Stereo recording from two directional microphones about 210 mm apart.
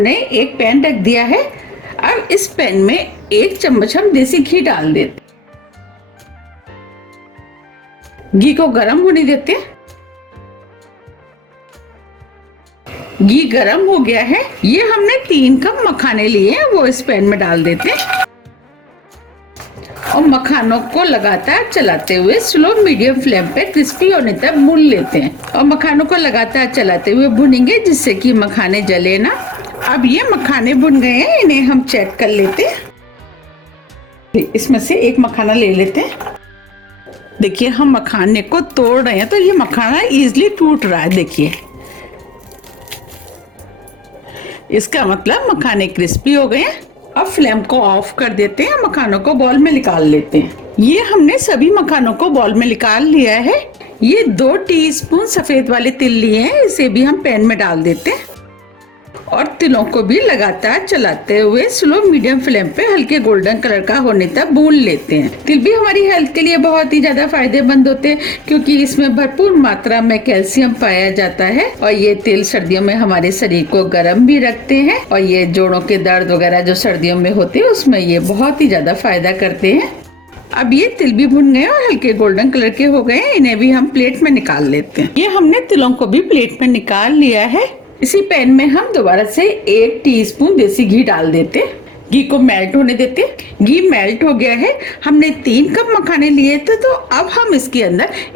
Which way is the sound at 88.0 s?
50° left (ahead or behind).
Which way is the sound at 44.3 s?
35° left (ahead or behind).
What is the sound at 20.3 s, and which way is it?
A woman's voice, 45° left (ahead or behind).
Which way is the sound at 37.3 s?
40° left (ahead or behind).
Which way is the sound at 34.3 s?
35° left (ahead or behind).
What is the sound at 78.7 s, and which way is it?
A woman's voice, 45° left (ahead or behind).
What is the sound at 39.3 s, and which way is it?
A woman's voice, 40° left (ahead or behind).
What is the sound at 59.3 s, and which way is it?
A woman's voice, 50° left (ahead or behind).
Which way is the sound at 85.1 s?
30° left (ahead or behind).